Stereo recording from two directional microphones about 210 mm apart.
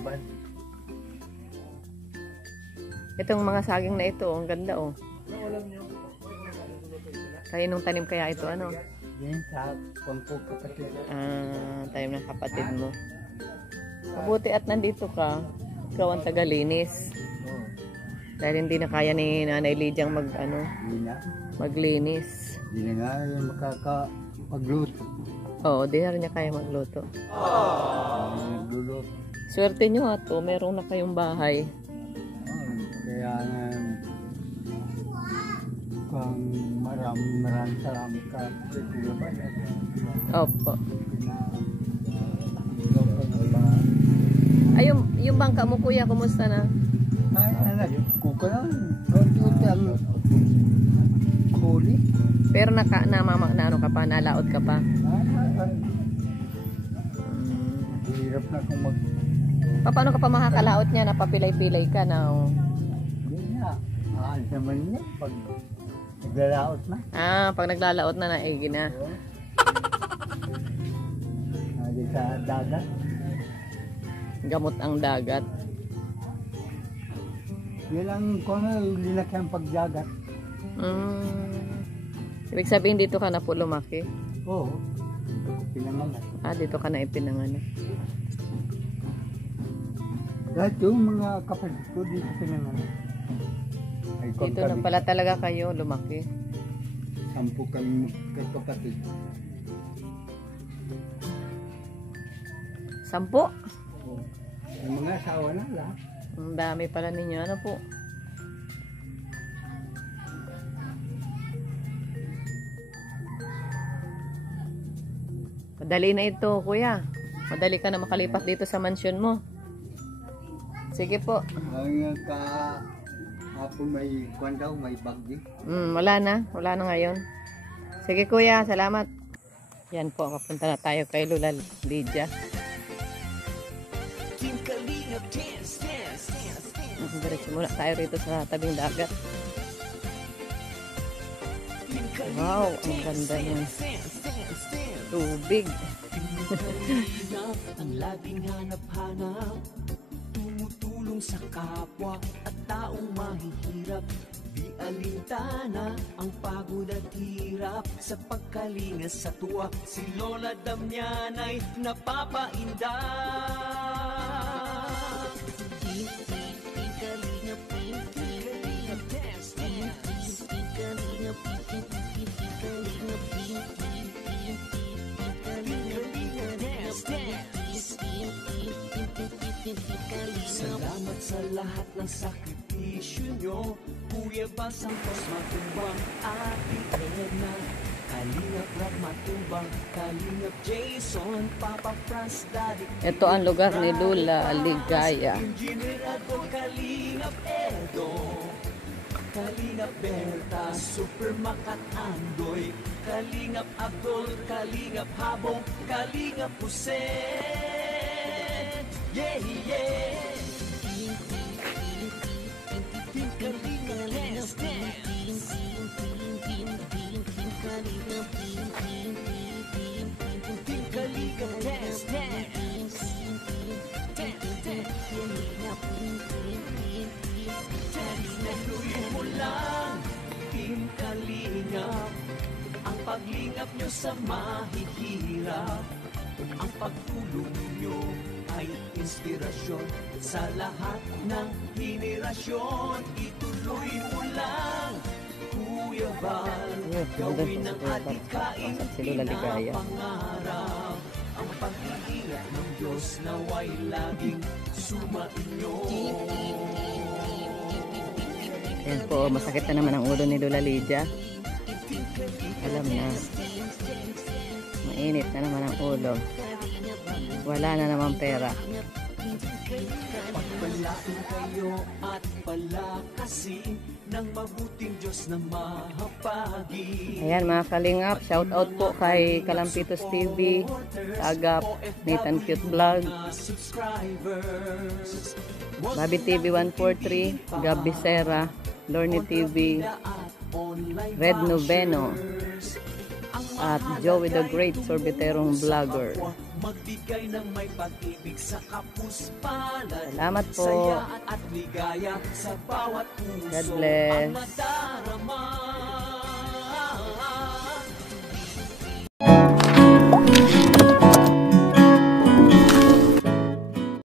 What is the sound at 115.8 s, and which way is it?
A man's voice, 10° left (ahead or behind).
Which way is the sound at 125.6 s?
10° right (ahead or behind).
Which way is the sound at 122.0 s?
20° right (ahead or behind).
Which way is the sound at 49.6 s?
Centre (ahead or behind).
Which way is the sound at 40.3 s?
15° left (ahead or behind).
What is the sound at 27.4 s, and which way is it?
Music, centre (ahead or behind).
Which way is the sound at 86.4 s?
15° left (ahead or behind).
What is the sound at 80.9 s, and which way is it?
Speech, 15° left (ahead or behind).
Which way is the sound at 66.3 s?
5° right (ahead or behind).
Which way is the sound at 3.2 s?
10° left (ahead or behind).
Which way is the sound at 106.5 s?
20° left (ahead or behind).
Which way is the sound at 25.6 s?
20° left (ahead or behind).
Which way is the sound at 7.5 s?
10° left (ahead or behind).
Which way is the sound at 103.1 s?
10° left (ahead or behind).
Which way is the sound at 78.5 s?
10° right (ahead or behind).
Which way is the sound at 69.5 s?
Centre (ahead or behind).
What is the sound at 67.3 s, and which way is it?
Speech, 20° left (ahead or behind).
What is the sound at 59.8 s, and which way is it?
Speech, 15° left (ahead or behind).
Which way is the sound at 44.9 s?
15° left (ahead or behind).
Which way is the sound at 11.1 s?
10° left (ahead or behind).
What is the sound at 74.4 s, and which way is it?
Speech, 15° left (ahead or behind).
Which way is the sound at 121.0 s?
15° left (ahead or behind).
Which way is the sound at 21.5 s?
15° left (ahead or behind).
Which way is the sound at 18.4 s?
15° left (ahead or behind).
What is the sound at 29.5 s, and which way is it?
Speech, 20° left (ahead or behind).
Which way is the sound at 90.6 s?
5° left (ahead or behind).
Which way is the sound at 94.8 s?
15° left (ahead or behind).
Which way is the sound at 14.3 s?
15° left (ahead or behind).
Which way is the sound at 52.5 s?
15° left (ahead or behind).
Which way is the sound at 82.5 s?
20° left (ahead or behind).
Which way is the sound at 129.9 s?
Centre (ahead or behind).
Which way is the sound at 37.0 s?
5° right (ahead or behind).